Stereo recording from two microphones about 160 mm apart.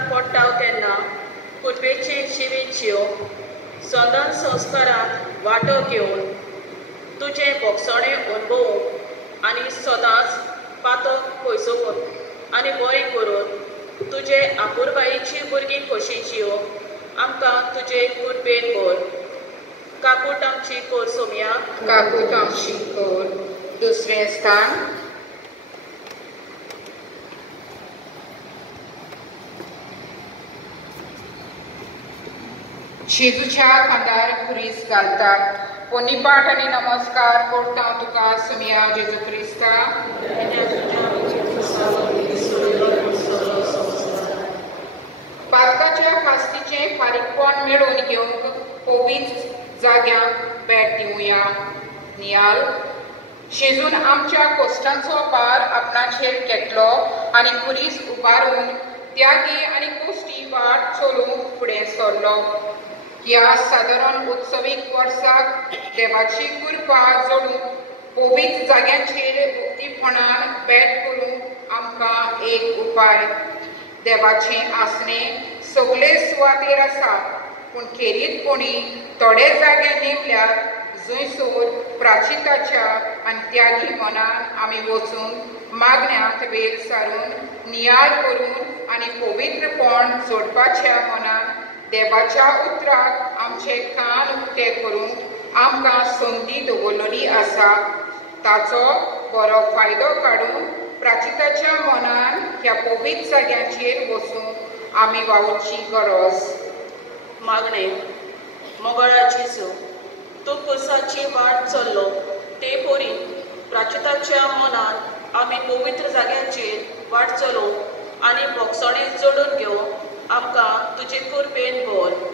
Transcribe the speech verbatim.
पडटा तेन्ना कुटुंबेचे जिवीच्यो संदन संस्कारांत वांटो घेवन तुजें भोगसणें अणभवूंक आनी सदांच पातो खंयचो आनी बरें करून तुजे आपुरबायेची भुरगीं कशीं जियो आमकां तुजे कृपेन भर. काकूट आमची कोर सोम्या, काकूट आमची कोर. दुसरें स्थान शेजूच्या खांदार खुरीस घालतात. पोनीपाट आनी नमस्कार करता तुका सोम्या जेजू क्रिस्ता. पातकाच्या खास्तीचें फारीकपण मेळोवन घेवंक पवित्र जाग्यांक भेट दिवया. नियाल शेजून आमच्या कोश्टांचो भार आपणाचेर घेतलो आनी खुरीस उबारून त्यागी आनी कोश्टी वाट चलोवंक फुडें सरलो. ह्या सादारण उत्सवीक वर्साक देवाची कृपा जोडूंक पवित्र जाग्यांचेर मुक्तीपणान भेट करूंक आमकां एक उपाय. देवाचें आसणें सगळे सुवातेर आसा पूण खेरीतपणी थोडे जागे नेमल्यार जंयसर प्राचिताच्या आनी त्यागी मनान आमी वचून मागण्यांत वेल सारून नियाळ करून आनी पवित्रपण जोडपाच्या मनान देवाच्या उतराक आमचे कान उक्ते करूंक आमकां संदी दवरलेली आसा. ताचो बरो फायदो काडून प्राचिताच्या मनान ह्या पवित्र जाग्यांचेर वचून आमी वावुरची गरज. मागणे मोगळा जेजू, तूं खुर्साची वाट चल्लो ते पोरी प्राचिताच्या मनान आमी पवित्र जाग्यांचेर वाट चलोवंक आनी भोगसणें जोडून घेवंक आमकां तुजे कृपेन भर.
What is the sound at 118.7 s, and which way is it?
A woman's voice, 40° left (ahead or behind).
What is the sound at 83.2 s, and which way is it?
A woman's voice, 55° left (ahead or behind).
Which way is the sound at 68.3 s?
50° left (ahead or behind).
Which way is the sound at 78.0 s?
55° left (ahead or behind).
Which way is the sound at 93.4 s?
45° left (ahead or behind).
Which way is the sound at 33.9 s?
45° left (ahead or behind).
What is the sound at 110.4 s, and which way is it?
A woman's voice, 45° left (ahead or behind).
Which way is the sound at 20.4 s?
45° left (ahead or behind).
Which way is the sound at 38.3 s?
50° left (ahead or behind).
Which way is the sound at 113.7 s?
40° left (ahead or behind).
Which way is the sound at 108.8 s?
45° left (ahead or behind).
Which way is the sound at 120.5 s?
45° left (ahead or behind).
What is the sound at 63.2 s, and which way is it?
A woman's voice, 55° left (ahead or behind).